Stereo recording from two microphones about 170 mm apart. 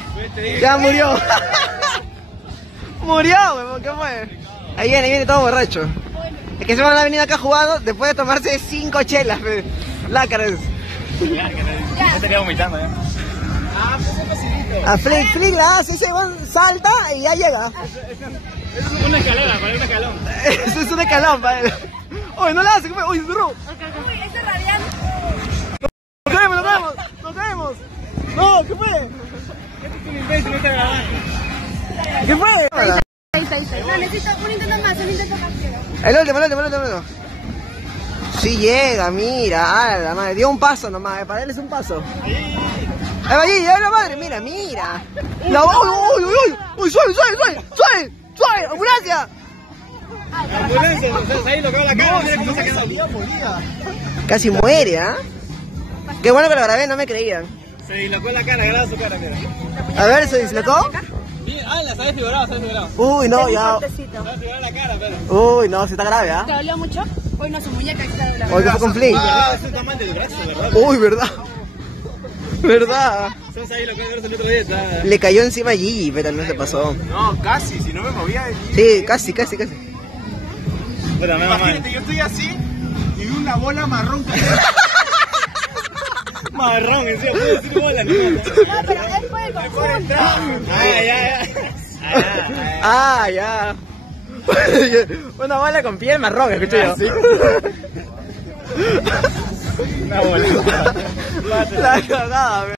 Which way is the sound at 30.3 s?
50° right (ahead or behind).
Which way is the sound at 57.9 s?
65° right (ahead or behind).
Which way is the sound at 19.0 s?
35° right (ahead or behind).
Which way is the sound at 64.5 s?
45° right (ahead or behind).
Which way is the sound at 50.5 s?
65° right (ahead or behind).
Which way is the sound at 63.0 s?
20° right (ahead or behind).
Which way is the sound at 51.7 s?
55° right (ahead or behind).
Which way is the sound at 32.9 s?
20° right (ahead or behind).